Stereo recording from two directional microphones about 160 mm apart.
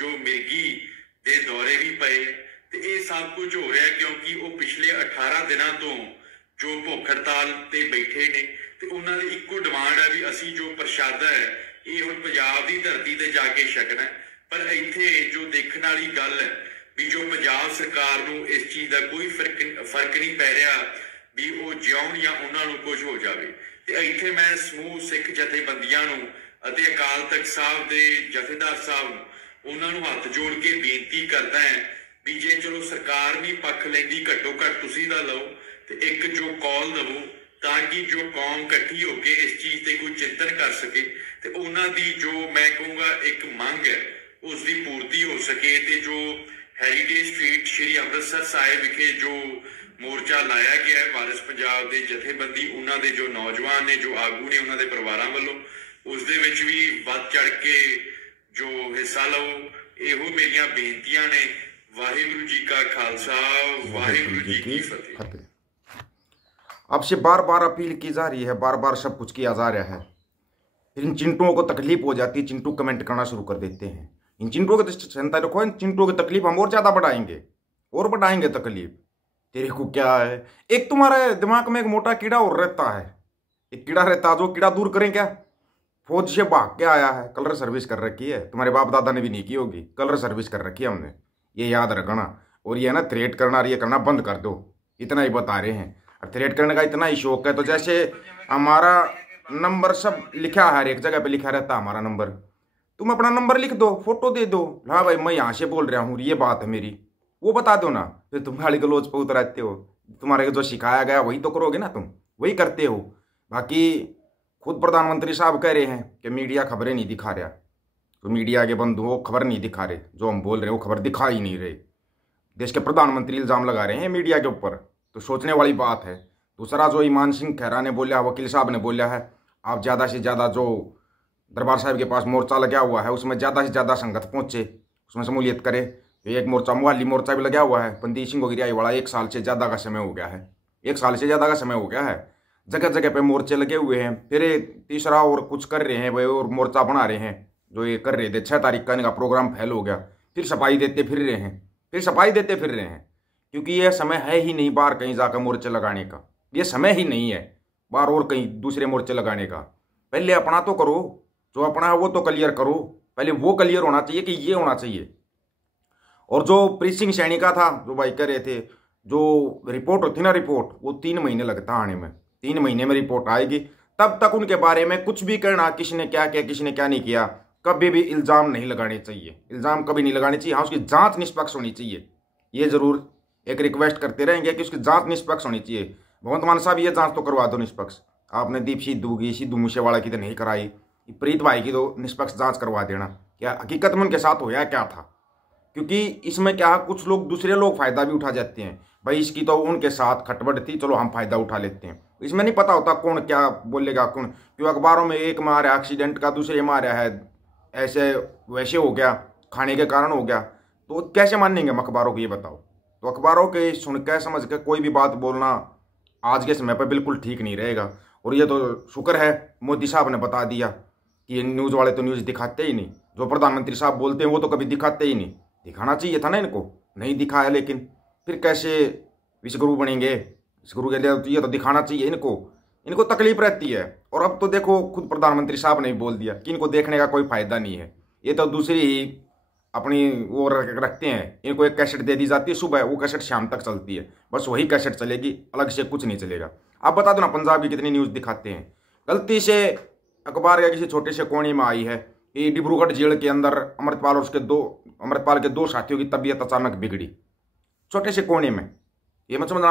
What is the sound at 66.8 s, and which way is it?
Speech, 5° left (ahead or behind).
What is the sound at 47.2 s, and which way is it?
A man's voice, 45° right (ahead or behind).